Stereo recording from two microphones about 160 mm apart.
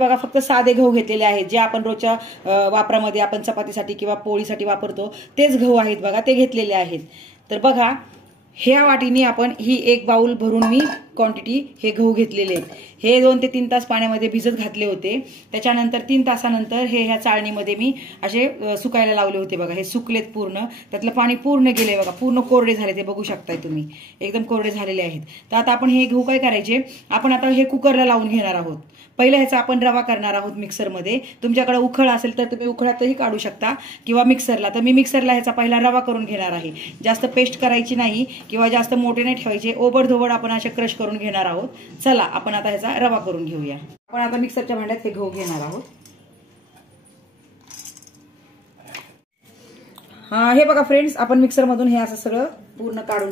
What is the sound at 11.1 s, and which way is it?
Speech, 65° right (ahead or behind).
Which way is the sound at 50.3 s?
35° left (ahead or behind).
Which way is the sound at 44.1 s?
40° left (ahead or behind).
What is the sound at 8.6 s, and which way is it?
Speech, 60° right (ahead or behind).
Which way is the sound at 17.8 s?
65° right (ahead or behind).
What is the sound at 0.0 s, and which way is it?
Speech, 45° right (ahead or behind).